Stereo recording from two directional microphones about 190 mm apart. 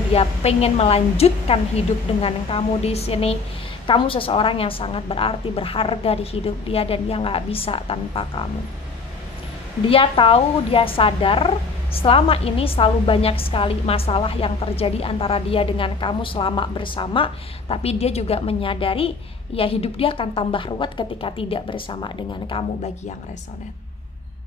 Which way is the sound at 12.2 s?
30° left (ahead or behind).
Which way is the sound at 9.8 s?
30° left (ahead or behind).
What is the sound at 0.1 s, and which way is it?
A woman's voice, 30° left (ahead or behind).